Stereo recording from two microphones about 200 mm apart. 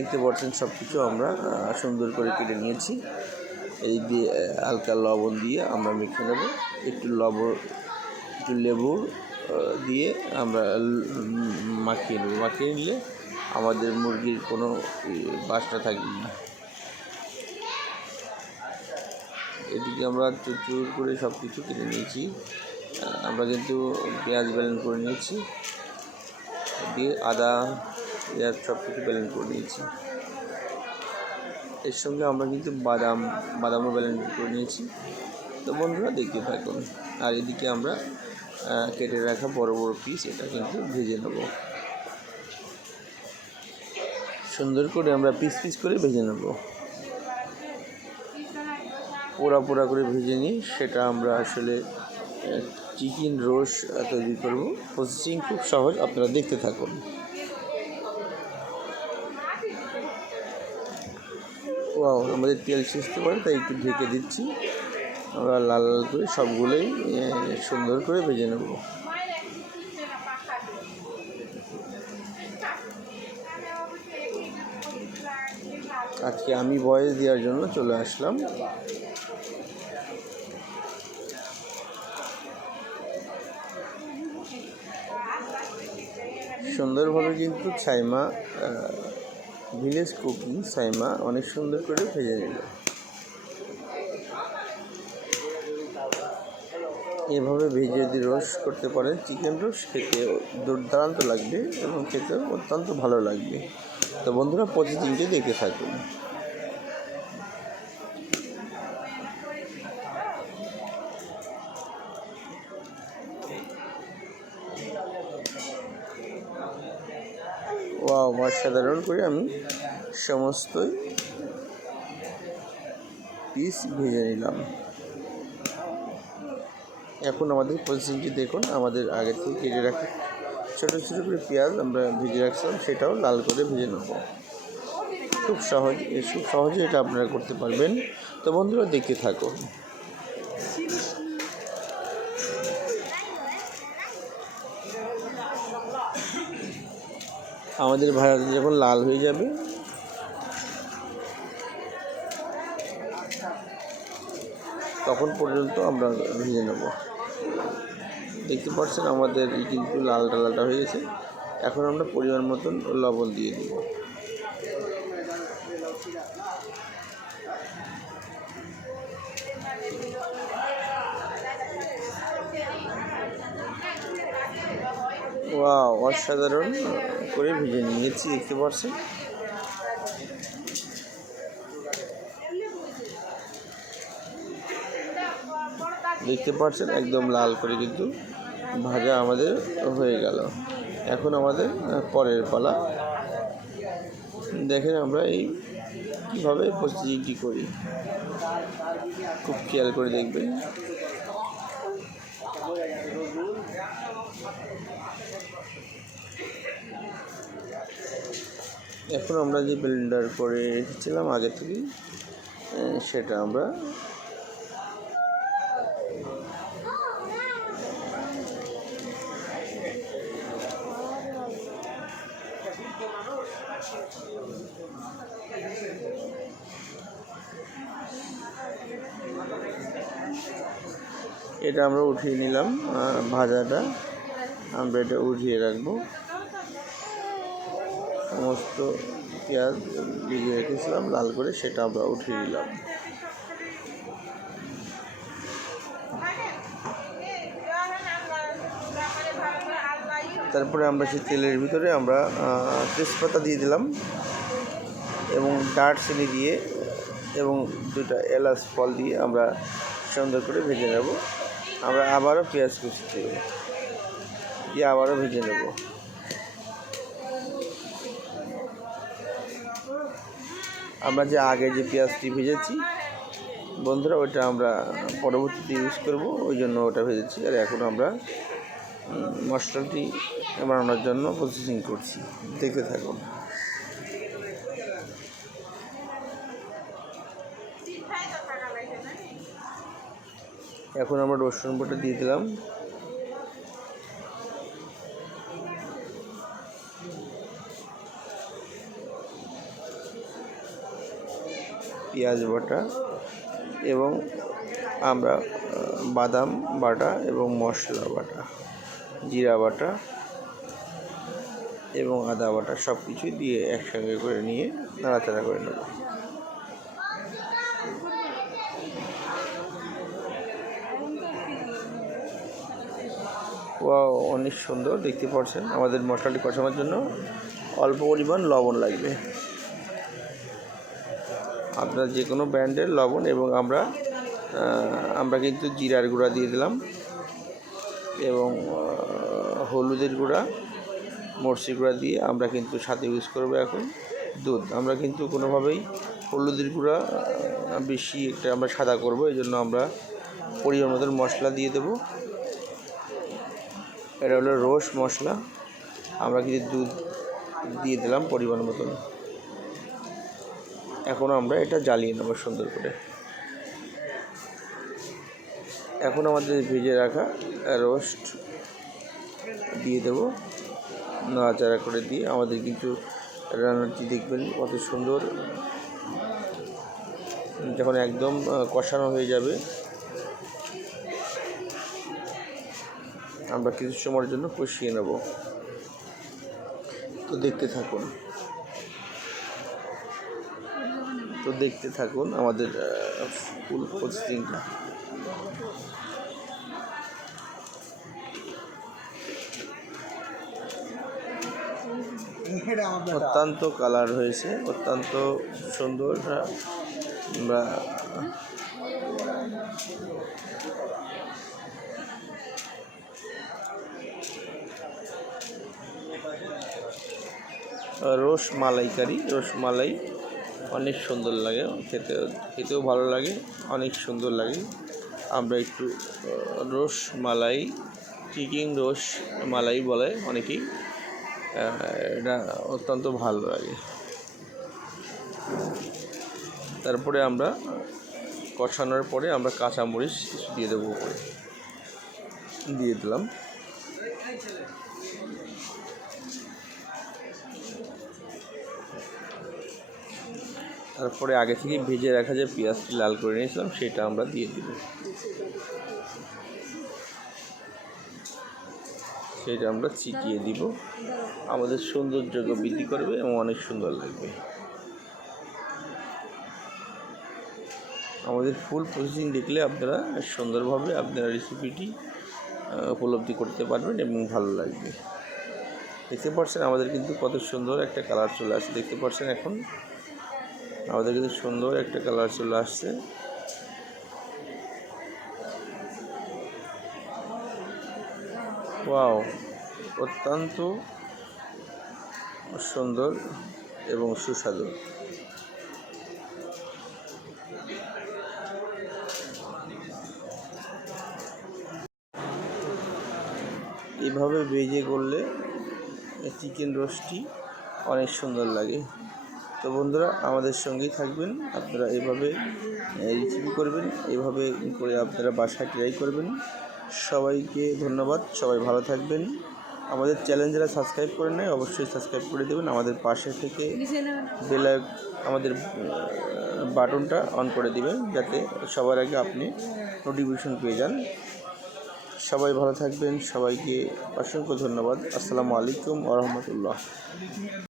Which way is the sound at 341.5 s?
5° right (ahead or behind).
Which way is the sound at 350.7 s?
Centre (ahead or behind).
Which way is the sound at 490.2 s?
10° right (ahead or behind).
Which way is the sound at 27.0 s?
20° right (ahead or behind).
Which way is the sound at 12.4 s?
25° right (ahead or behind).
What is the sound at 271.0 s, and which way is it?
Speech, 10° right (ahead or behind).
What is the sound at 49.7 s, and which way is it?
Speech, 10° right (ahead or behind).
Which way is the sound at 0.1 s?
15° right (ahead or behind).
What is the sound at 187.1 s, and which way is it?
Speech, 20° right (ahead or behind).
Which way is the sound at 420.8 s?
5° right (ahead or behind).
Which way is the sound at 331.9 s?
10° right (ahead or behind).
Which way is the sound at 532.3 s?
15° right (ahead or behind).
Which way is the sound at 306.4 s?
Centre (ahead or behind).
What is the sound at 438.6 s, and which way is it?
Speech, 10° right (ahead or behind).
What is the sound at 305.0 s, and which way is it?
Speech, 5° right (ahead or behind).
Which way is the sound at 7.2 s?
15° right (ahead or behind).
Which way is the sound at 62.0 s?
15° right (ahead or behind).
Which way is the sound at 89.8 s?
15° right (ahead or behind).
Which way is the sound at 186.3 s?
15° right (ahead or behind).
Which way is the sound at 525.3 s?
5° right (ahead or behind).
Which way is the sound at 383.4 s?
10° right (ahead or behind).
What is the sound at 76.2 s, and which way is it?
Speech, 20° right (ahead or behind).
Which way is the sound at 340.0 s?
5° right (ahead or behind).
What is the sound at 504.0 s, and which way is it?
Speech, 15° right (ahead or behind).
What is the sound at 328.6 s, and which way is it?
Speech, 5° left (ahead or behind).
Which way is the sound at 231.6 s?
10° right (ahead or behind).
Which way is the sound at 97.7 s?
15° right (ahead or behind).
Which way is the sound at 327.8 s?
10° right (ahead or behind).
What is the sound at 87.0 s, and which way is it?
A man's voice, centre (ahead or behind).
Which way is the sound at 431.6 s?
5° right (ahead or behind).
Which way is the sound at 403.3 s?
15° right (ahead or behind).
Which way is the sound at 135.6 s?
15° right (ahead or behind).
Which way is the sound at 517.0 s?
15° right (ahead or behind).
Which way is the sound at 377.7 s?
10° right (ahead or behind).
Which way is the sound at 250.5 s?
10° right (ahead or behind).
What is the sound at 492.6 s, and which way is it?
Speech, 10° right (ahead or behind).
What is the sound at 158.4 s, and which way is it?
A man's voice, 20° right (ahead or behind).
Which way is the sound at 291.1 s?
Centre (ahead or behind).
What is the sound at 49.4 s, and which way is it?
Speech, centre (ahead or behind).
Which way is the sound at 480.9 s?
10° right (ahead or behind).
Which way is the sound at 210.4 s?
15° right (ahead or behind).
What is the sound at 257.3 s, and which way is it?
Speech, 10° right (ahead or behind).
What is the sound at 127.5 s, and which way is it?
Speech, 15° right (ahead or behind).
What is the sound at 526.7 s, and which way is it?
Speech, 5° right (ahead or behind).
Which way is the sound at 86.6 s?
15° right (ahead or behind).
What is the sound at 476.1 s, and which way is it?
Speech, 15° right (ahead or behind).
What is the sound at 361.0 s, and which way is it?
Speech, 5° left (ahead or behind).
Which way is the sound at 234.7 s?
15° right (ahead or behind).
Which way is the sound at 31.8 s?
20° right (ahead or behind).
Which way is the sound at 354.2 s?
Centre (ahead or behind).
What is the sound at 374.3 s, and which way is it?
Speech, 15° right (ahead or behind).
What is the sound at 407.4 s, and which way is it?
Speech, 15° right (ahead or behind).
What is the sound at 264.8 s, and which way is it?
Speech, 10° right (ahead or behind).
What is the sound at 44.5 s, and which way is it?
Speech, 25° right (ahead or behind).